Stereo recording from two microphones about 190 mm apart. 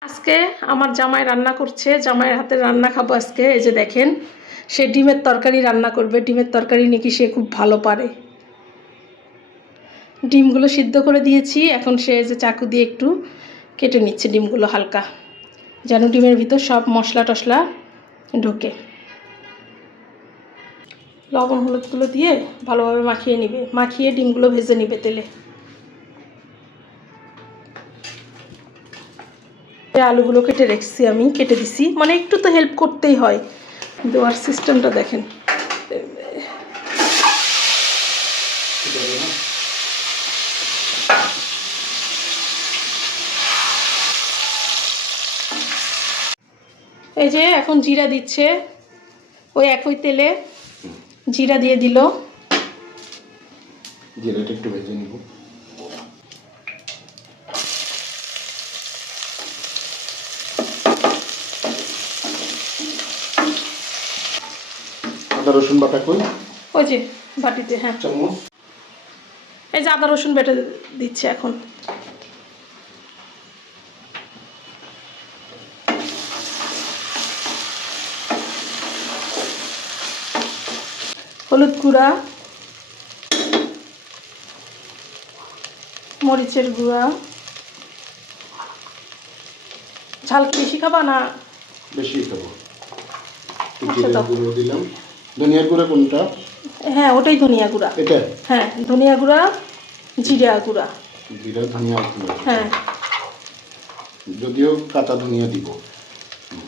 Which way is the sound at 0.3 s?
25° left (ahead or behind).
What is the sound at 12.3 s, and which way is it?
A woman's voice, 20° left (ahead or behind).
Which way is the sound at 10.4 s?
10° left (ahead or behind).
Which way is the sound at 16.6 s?
15° left (ahead or behind).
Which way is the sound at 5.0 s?
20° left (ahead or behind).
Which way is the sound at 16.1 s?
20° right (ahead or behind).